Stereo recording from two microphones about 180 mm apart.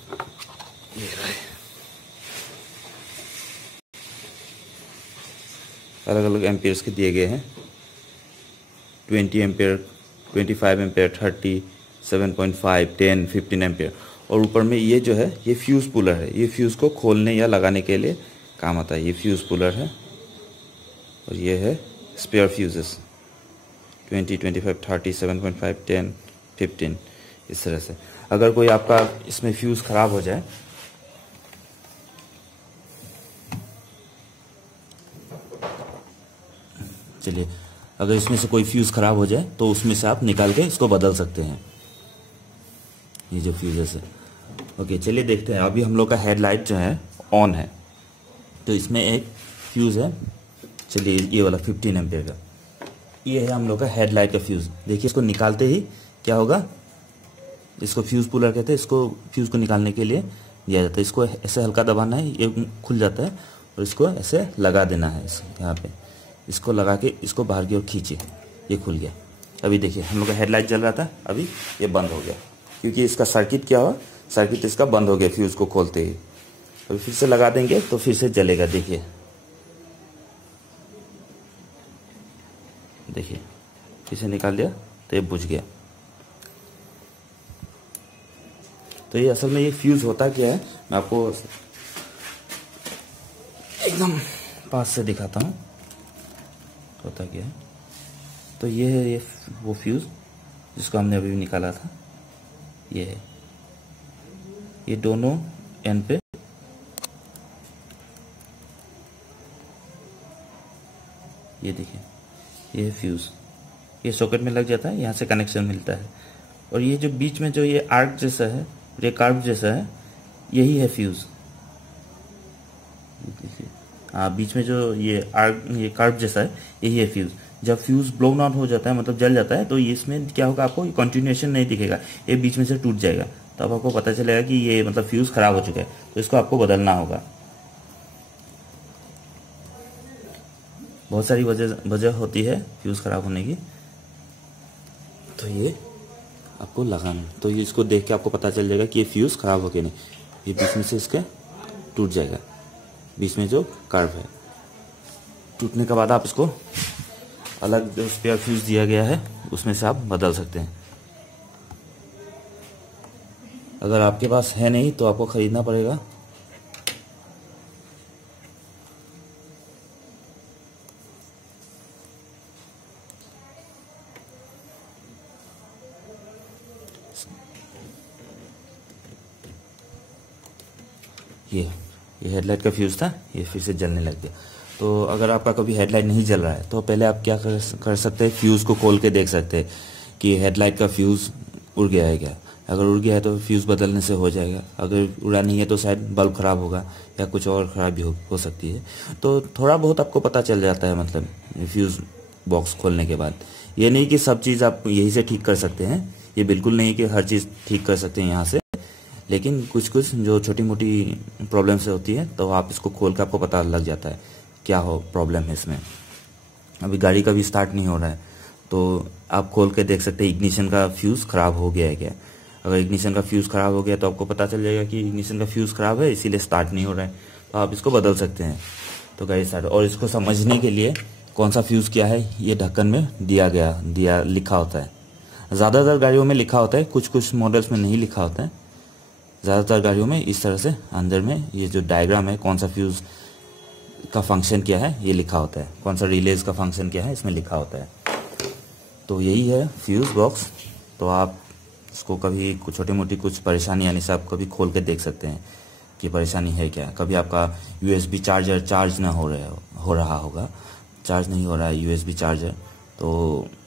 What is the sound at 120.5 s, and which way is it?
Speech, 10° right (ahead or behind).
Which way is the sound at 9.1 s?
Centre (ahead or behind).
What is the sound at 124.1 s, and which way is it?
Speech, 15° right (ahead or behind).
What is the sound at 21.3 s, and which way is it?
Speech, centre (ahead or behind).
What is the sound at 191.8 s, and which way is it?
Speech, 30° right (ahead or behind).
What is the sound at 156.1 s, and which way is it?
A man's voice, 5° right (ahead or behind).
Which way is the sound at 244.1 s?
25° right (ahead or behind).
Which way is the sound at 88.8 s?
10° right (ahead or behind).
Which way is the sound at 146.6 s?
25° right (ahead or behind).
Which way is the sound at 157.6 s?
20° right (ahead or behind).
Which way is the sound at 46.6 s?
Centre (ahead or behind).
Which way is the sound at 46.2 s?
20° right (ahead or behind).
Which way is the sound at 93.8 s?
15° right (ahead or behind).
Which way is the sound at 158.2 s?
5° right (ahead or behind).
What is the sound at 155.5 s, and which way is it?
A man's voice, 20° right (ahead or behind).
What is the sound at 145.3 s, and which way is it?
Speech, 10° right (ahead or behind).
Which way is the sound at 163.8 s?
30° right (ahead or behind).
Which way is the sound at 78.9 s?
Centre (ahead or behind).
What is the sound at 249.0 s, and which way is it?
A man's voice, 25° right (ahead or behind).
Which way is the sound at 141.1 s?
10° right (ahead or behind).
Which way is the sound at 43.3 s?
30° right (ahead or behind).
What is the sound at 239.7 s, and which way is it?
A man's voice, 25° right (ahead or behind).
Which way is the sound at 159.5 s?
10° left (ahead or behind).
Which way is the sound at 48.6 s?
20° right (ahead or behind).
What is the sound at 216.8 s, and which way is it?
Speech, 15° right (ahead or behind).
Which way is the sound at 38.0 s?
30° right (ahead or behind).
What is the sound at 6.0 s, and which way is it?
Speech, centre (ahead or behind).